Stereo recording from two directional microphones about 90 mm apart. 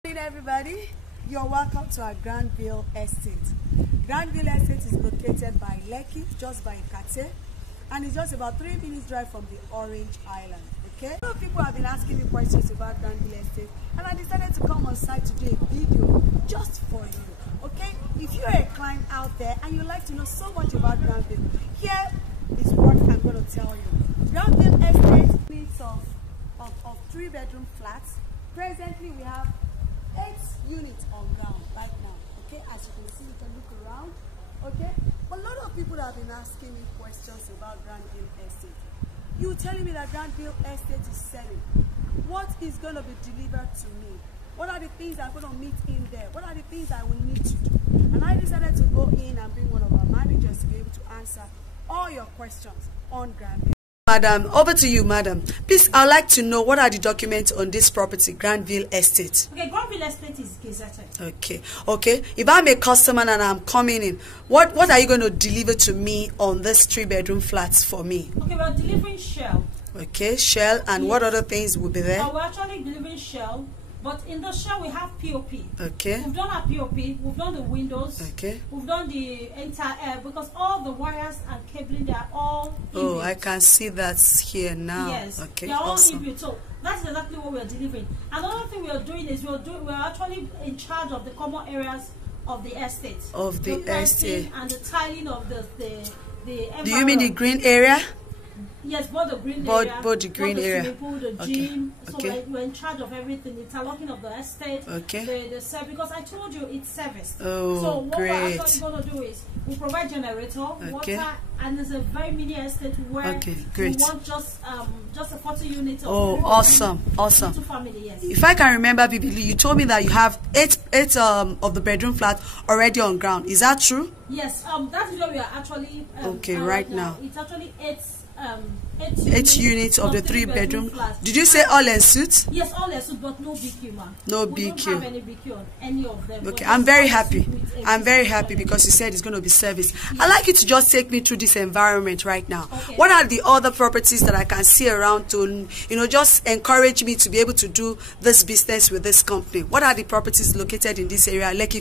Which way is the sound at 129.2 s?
5° right (ahead or behind).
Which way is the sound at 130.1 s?
10° right (ahead or behind).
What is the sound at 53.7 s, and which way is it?
A man's voice, centre (ahead or behind).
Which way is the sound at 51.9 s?
10° right (ahead or behind).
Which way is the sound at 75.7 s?
10° right (ahead or behind).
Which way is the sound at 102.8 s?
10° right (ahead or behind).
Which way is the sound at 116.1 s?
15° right (ahead or behind).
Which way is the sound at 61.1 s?
5° right (ahead or behind).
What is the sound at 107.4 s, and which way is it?
Speech, 15° right (ahead or behind).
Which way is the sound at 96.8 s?
10° right (ahead or behind).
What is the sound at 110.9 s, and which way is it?
Speech, 5° right (ahead or behind).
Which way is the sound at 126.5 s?
Centre (ahead or behind).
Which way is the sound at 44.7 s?
5° left (ahead or behind).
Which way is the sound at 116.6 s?
5° right (ahead or behind).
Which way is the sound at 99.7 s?
10° right (ahead or behind).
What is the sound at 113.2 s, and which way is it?
A woman's voice, 10° right (ahead or behind).